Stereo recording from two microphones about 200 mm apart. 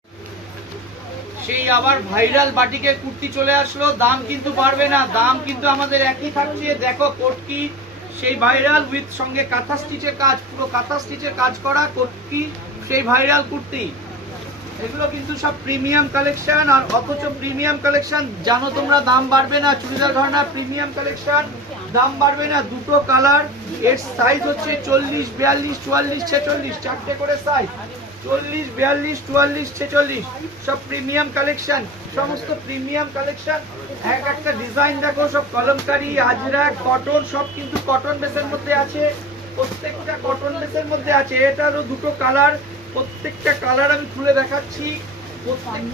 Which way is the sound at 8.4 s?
10° right (ahead or behind).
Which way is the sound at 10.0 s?
15° right (ahead or behind).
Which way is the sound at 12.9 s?
15° right (ahead or behind).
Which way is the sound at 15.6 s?
15° right (ahead or behind).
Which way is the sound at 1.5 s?
10° right (ahead or behind).